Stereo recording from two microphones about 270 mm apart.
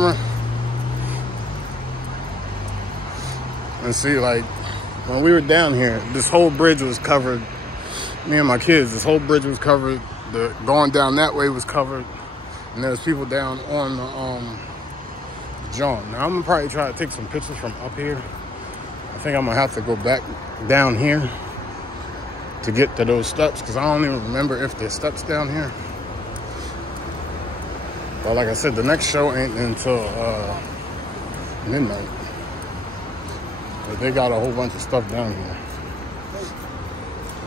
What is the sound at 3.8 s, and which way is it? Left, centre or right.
Speech, centre.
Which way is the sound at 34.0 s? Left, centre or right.
Centre.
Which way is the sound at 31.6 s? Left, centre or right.
Centre.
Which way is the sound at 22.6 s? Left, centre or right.
Centre.